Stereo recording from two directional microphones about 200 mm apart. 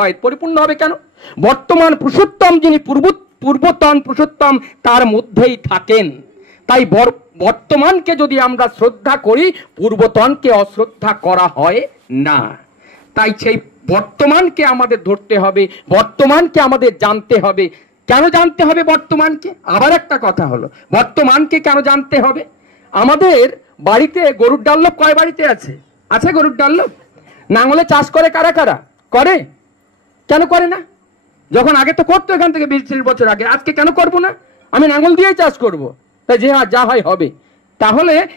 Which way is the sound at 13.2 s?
40° left (ahead or behind).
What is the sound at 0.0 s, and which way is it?
Speech, 35° left (ahead or behind).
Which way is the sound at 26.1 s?
40° left (ahead or behind).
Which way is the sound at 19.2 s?
40° left (ahead or behind).